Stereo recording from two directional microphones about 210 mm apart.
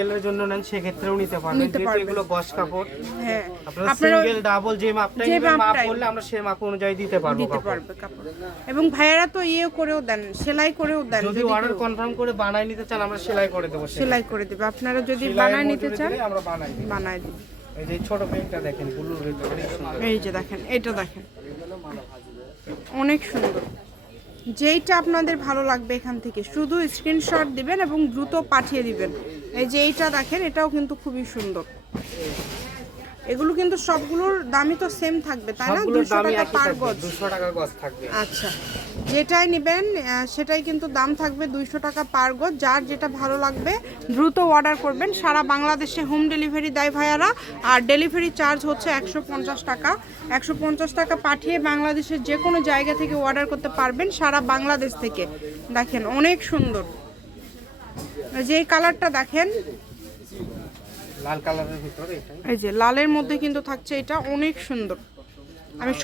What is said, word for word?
এর জন্য নেন সেক্ষেত্রেও নিতে পারবেন, যেহেতু এগুলো গস কাপড়। হ্যাঁ, আপনারা সিঙ্গেল ডাবল যে মাপটা নেবেন মাপ বললে আমরা সেই মাপ অনুযায়ী দিতে পারবো কাপড়। এবং ভাইয়ারা তো ইয়ে করেও দেন, সেলাই করেও দেন, যদি অর্ডার কনফার্ম করে বানাই নিতে চান আমরা সেলাই করে দেব, সেলাই করে দেব। আপনারা যদি বানাই নিতে চান আমরা বানাই দেব, বানাই দেব। এই যে ছোট প্যান্টটা দেখেন ব্লুর ভিতরে, এই যে দেখেন এটা দেখেন অনেক সুন্দর। যেইটা আপনাদের ভালো লাগবে এখান থেকে শুধু স্ক্রিনশট দিবেন এবং দ্রুত পাঠিয়ে দিবেন। এই যে এইটা দেখেন, এটাও কিন্তু খুবই সুন্দর। এগুলো কিন্তু সবগুলোর দামই তো সেম থাকবে তাই না? দুশো টাকা পার গজ, দুশো টাকা গজ থাকবে। আচ্ছা, যেটাই নেবেন সেটাই কিন্তু দাম থাকবে দুইশো টাকা পার গজ। যার যেটা ভালো লাগবে দ্রুত অর্ডার করবেন। সারা বাংলাদেশে হোম ডেলিভারি দেয় ভাইয়ারা, আর ডেলিভারি চার্জ হচ্ছে একশো পঞ্চাশ টাকা। একশো পঞ্চাশ টাকা পাঠিয়ে বাংলাদেশের যে কোনো জায়গা থেকে অর্ডার করতে পারবেন, সারা বাংলাদেশ থেকে। দেখেন অনেক সুন্দর, যে কালারটা দেখেন লাল কালারের ভিতরে, এই যে লালের মধ্যে কিন্তু থাকছে, এটা অনেক সুন্দর। আমি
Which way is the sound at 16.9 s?
10° right (ahead or behind).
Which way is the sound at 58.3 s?
10° right (ahead or behind).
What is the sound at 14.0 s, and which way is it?
Speech, 15° right (ahead or behind).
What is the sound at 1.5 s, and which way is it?
Speech, 15° right (ahead or behind).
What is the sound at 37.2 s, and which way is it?
Speech, 5° left (ahead or behind).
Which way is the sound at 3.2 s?
10° right (ahead or behind).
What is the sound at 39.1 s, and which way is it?
Speech, 15° right (ahead or behind).